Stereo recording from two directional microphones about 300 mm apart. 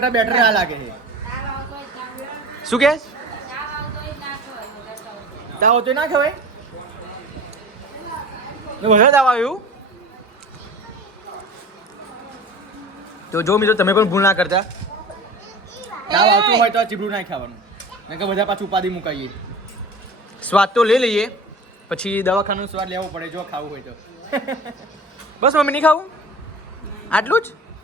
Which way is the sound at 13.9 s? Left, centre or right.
Centre.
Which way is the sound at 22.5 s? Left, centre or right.
Right.